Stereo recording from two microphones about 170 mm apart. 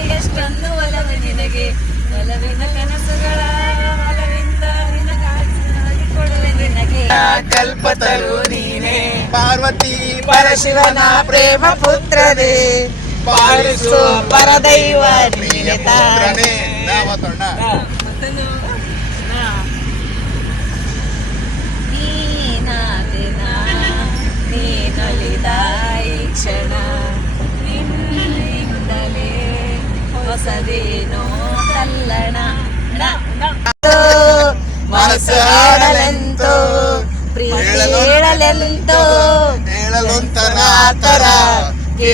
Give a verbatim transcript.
ಎಷ್ಟೊಂದು ಒಲವು ನಿನಗೆ ಒಲವಿನ ಕನಸುಗಳ ಒಲವಿಂದ ಕೊಡುವೆ ನಿನಗೆ ಕಲ್ಪತರು ನೀನೆ ಪಾರ್ವತಿ ಪರಶಿವನ ಪ್ರೇಮ ಪುತ್ರನೇ ಪಾಲಿಸು ಪರದೈವ ನೀನೆ ತಾನೇ ನೀನಾದಿನ ನೀನಲಿದ ಈ ಕ್ಷಣ ನಿನ್ನಿಂದಲೇ ಹೊಸದೇನೋ ತಲ್ಲಣ ಮನಸ್ಸು ಹಾಡಲೆಂತೋ ಪ್ರಿಯ ಹೇಳಲೆಂತೋ ಹೇಳಲೊಂತರ ತರ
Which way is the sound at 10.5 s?
25° left (ahead or behind).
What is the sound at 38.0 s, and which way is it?
Speech, 15° left (ahead or behind).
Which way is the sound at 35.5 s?
20° left (ahead or behind).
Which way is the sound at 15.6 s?
50° left (ahead or behind).